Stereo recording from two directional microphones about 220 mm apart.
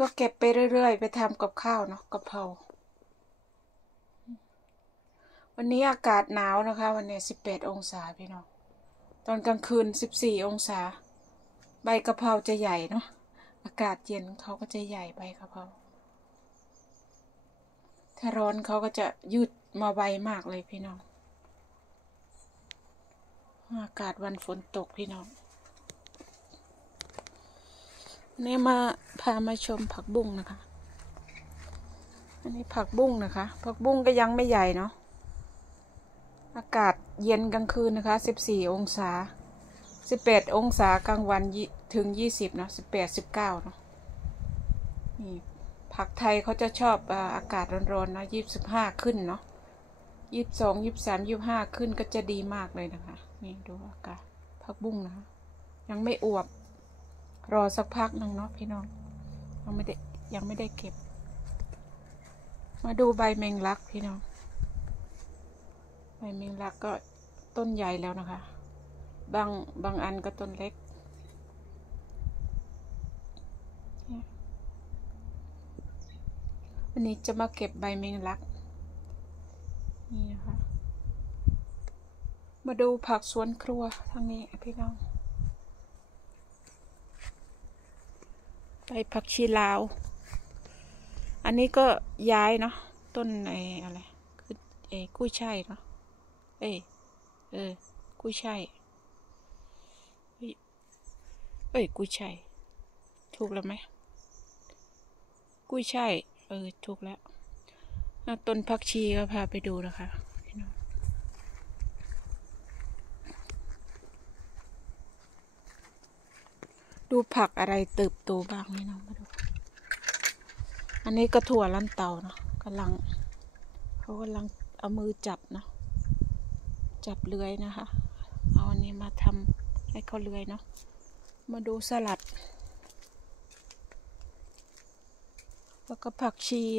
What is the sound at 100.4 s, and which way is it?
Speech, centre (ahead or behind).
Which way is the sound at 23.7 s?
5° right (ahead or behind).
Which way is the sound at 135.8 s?
Centre (ahead or behind).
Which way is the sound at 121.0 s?
5° right (ahead or behind).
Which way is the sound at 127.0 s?
Centre (ahead or behind).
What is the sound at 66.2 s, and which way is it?
A woman's voice, 5° right (ahead or behind).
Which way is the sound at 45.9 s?
5° right (ahead or behind).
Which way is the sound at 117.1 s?
10° right (ahead or behind).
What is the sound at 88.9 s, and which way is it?
A woman's voice, 10° right (ahead or behind).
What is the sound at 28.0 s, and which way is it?
A woman's voice, centre (ahead or behind).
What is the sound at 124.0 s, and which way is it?
Speech, centre (ahead or behind).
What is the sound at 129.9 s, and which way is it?
A woman's voice, centre (ahead or behind).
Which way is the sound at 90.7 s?
10° right (ahead or behind).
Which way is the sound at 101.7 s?
Centre (ahead or behind).